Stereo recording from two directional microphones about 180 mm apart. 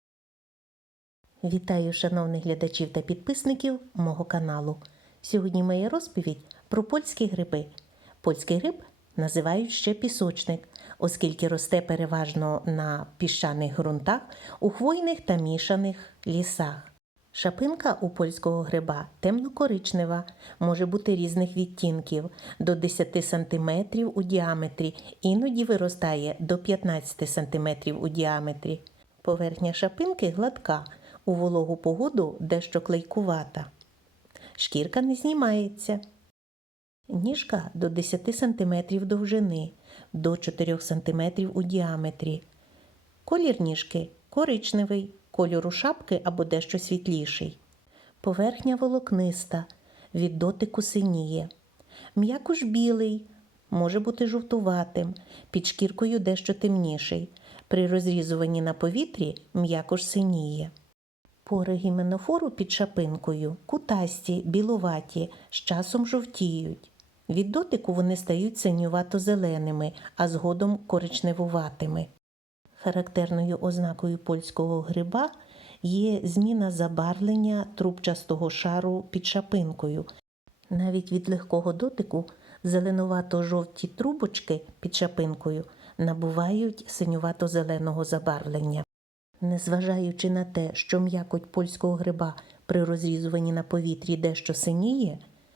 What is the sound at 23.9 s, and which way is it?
Speech, 25° right (ahead or behind).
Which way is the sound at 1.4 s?
25° right (ahead or behind).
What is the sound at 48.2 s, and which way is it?
Speech, 25° right (ahead or behind).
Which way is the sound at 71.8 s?
30° right (ahead or behind).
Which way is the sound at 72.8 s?
30° right (ahead or behind).